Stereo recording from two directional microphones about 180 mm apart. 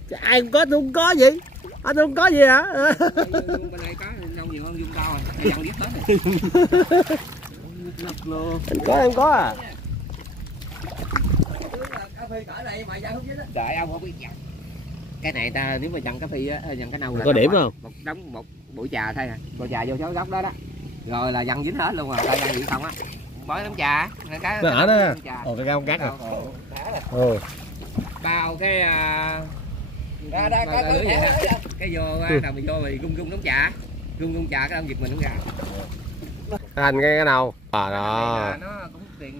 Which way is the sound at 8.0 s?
30° left (ahead or behind).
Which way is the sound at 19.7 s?
15° right (ahead or behind).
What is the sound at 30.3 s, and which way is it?
Speech, 40° right (ahead or behind).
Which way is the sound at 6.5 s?
20° left (ahead or behind).